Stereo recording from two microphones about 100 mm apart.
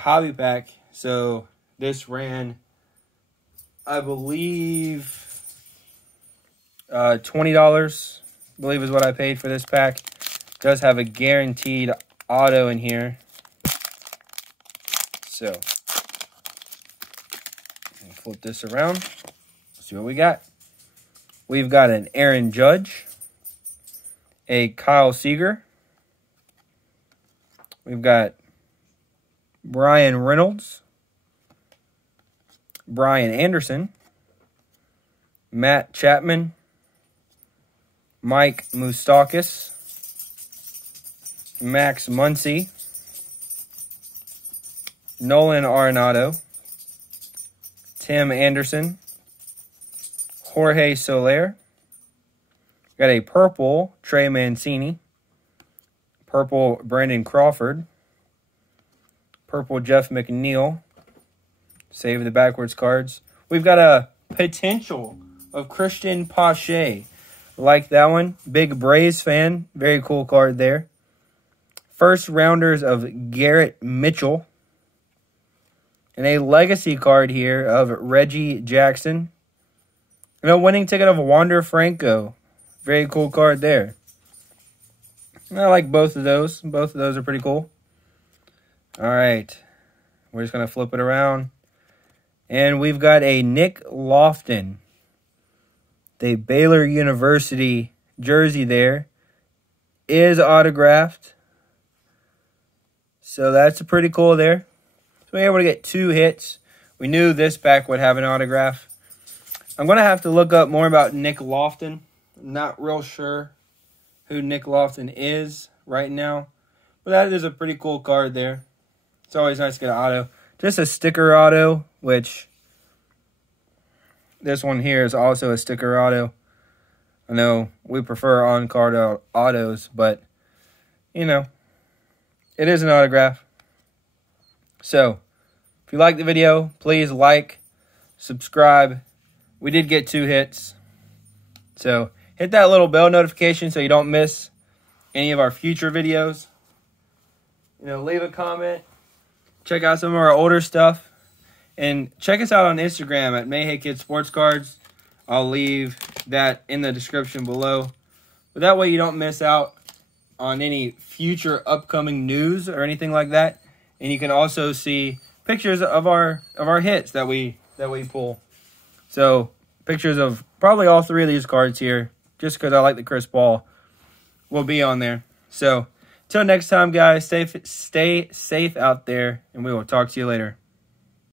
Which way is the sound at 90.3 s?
15° right (ahead or behind).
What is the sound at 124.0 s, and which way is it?
Speech, 10° right (ahead or behind).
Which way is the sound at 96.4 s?
25° right (ahead or behind).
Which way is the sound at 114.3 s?
20° right (ahead or behind).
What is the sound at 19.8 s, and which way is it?
Speech, 30° right (ahead or behind).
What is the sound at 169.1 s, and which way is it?
Speech, 15° right (ahead or behind).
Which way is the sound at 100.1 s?
20° right (ahead or behind).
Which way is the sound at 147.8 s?
15° right (ahead or behind).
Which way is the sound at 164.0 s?
15° left (ahead or behind).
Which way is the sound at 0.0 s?
20° right (ahead or behind).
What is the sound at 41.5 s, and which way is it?
Speech, 10° right (ahead or behind).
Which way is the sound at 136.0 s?
10° right (ahead or behind).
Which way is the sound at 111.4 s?
Centre (ahead or behind).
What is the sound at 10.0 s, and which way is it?
Crumpling, 10° right (ahead or behind).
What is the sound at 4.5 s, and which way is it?
Speech, 20° right (ahead or behind).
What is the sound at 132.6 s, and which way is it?
Speech, 15° right (ahead or behind).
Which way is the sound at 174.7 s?
Centre (ahead or behind).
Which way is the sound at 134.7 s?
10° right (ahead or behind).